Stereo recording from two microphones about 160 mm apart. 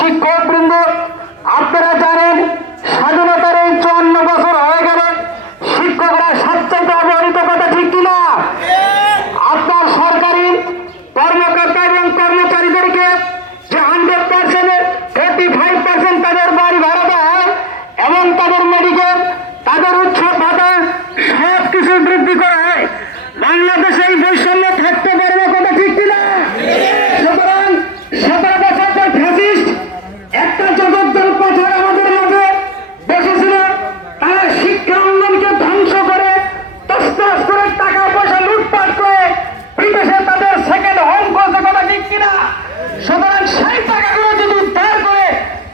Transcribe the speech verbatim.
শিক্ষকবৃন্দ, আপনারা জানেন স্বাধীনতার এই চুয়ান্ন বছর হয়ে গেলে শিক্ষকরা সবচেয়ে অবহেলিত, কথা ঠিক কিনা? আপনার সরকারি কর্মকর্তা এবং কর্মচারীদেরকে যে হান্ড্রেড পার্সেন্টের ফোর্টি ফাইভ পার্সেন্ট তাদের বাড়ি ভাড়া দেয় এবং তাদের মেডিকেল, তাদের উৎসব ভাতা সব কিছু বৃদ্ধি করা হয়। বাংলাদেশে এই বৈষম্য থাকতে পারে না, কথা ঠিক কিনা? সুতরাং সতেরো বছর পর ফ্যাসিস্ট একটা জগদ্দল পাথর আমাদের মাঝে বসেছিল, তারা শিক্ষা অঙ্গনকে ধ্বংস করে তসতস করে টাকা পয়সা লুটপাট করে বিদেশে তাদের সেকেন্ড হোম করতে, কথা ঠিক কিনা? সুতরাং সেই টাকাগুলো যদি দাঁড় করে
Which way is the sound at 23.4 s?
90° left.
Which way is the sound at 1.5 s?
40° left (ahead or behind).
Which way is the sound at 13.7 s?
60° left (ahead or behind).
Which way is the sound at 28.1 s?
85° left.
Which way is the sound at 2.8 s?
40° left (ahead or behind).